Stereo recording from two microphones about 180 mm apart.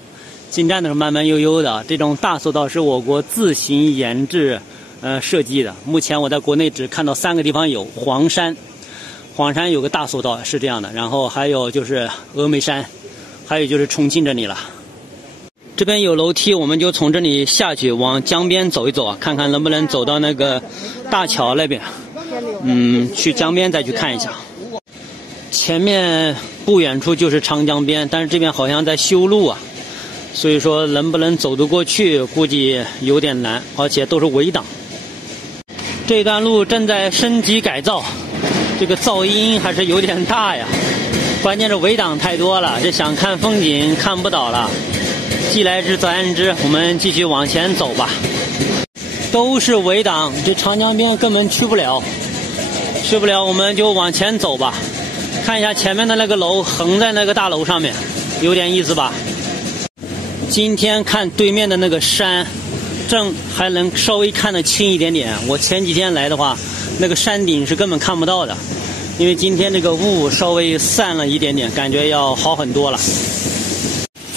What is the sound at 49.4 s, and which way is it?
Speech, 5° left (ahead or behind).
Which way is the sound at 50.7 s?
25° left (ahead or behind).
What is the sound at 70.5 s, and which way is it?
Speech, centre (ahead or behind).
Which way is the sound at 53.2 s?
Centre (ahead or behind).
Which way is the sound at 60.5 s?
Centre (ahead or behind).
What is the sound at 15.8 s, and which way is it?
Speech, centre (ahead or behind).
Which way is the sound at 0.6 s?
Centre (ahead or behind).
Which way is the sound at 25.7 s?
5° left (ahead or behind).